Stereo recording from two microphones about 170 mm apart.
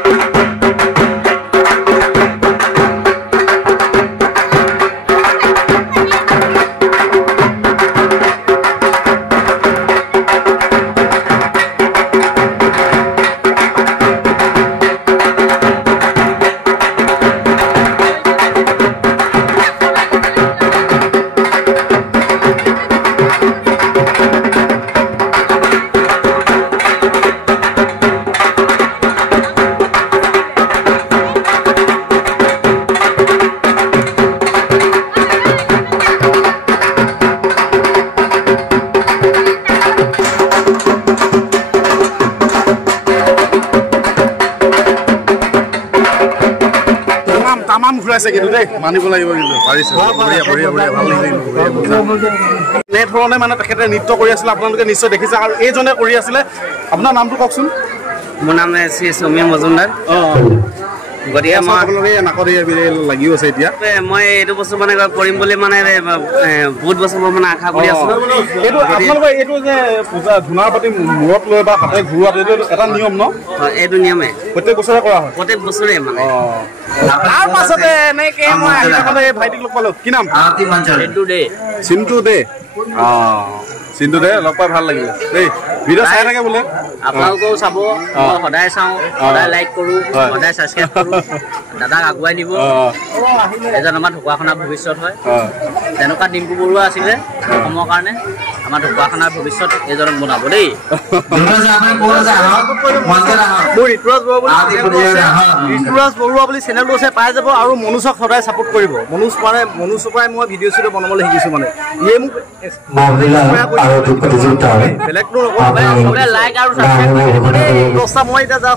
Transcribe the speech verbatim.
তামাম ঘুৰাইছে কিন্তু দেই মানিব লাগিব কিন্তু পাৰিছে বঢ়িয়া বঢ়িয়া বঢ়িয়া ভাল লাগিলে এই ধৰণে মানে তেখেতে নৃত্য কৰি আছিল আপোনালোকে নিশ্চয় দেখিছে আৰু এইজনে কৰি আছিলে আপোনাৰ নামটো কওকচোন মোৰ নাম শ্ৰী সৌম্য মজুমদাৰ অঁ গতিকে মই আপোনালোকে নাকৰি লাগি আছে এতিয়া মই এইটো বস্তু মানে কৰিম বুলি মানে বহুত বছৰ মানে আশা কৰি আছিলোঁ এইটো আপোনালোকে এইটো যে পূজা ধুনাৰ পাতি মূৰত লৈ বা হাতে ঘূৰোৱাটো এইটো এটা নিয়ম ন এইটো নিয়মে প্ৰত্যেক বছৰে কৰা হয় প্ৰত্যেক বছৰে মানে তাৰ পাছতে এনেকে মই আহি থাকোঁতে ভাইটিক লগ পালোঁ কি নাম চিন্তু দে চিন্তু দে অঁ চিন্তু দে লগ পাই ভাল লাগিলে দেই ভিডিঅ' চাই থাকে বোলে আপোনালোকেও চাব মই সদায় চাওঁ সদায় লাইক কৰোঁ সদায় ছাবস্ক্ৰাইব কৰোঁ দাদাক আগুৱাই নিব এজন আমাৰ ঢকুৱাখানাৰ ভৱিষ্যত হয় তেনেকুৱা ডিম্পু বৰুৱা আছিলে অসমৰ কাৰণে আমাৰ ঢকুৱাখানাৰ ভৱিষ্যত এজনক বনাব দেই মোৰ ঋতুৰাজ বৰুৱা বুলি ঋতুৰাজ বৰুৱা বুলি চেনেলটো আছে পাই যাব আৰু মনোজক সদায় ছাপোৰ্ট কৰিব মনোজ মানে মনোজৰ পৰাই মই ভিডিঅ' চিডিঅ' বনাবলৈ শিকিছোঁ মানে ইয়ে মোক বেলেগটো নকওঁ লাইক আৰু ছাবস্ক্ৰাইব কৰিব দেই দহটা মই এতিয়া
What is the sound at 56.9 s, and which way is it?
A man's voice, 20° right (ahead or behind).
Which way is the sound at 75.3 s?
20° left (ahead or behind).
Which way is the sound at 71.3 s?
10° right (ahead or behind).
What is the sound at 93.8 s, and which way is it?
A man's voice, 10° left (ahead or behind).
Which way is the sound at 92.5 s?
Centre (ahead or behind).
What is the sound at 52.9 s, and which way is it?
Speech, 5° right (ahead or behind).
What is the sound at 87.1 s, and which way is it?
A man's voice, 10° left (ahead or behind).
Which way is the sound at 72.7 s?
10° right (ahead or behind).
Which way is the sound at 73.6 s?
15° left (ahead or behind).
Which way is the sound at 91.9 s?
15° left (ahead or behind).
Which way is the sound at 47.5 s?
15° right (ahead or behind).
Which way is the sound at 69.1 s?
10° right (ahead or behind).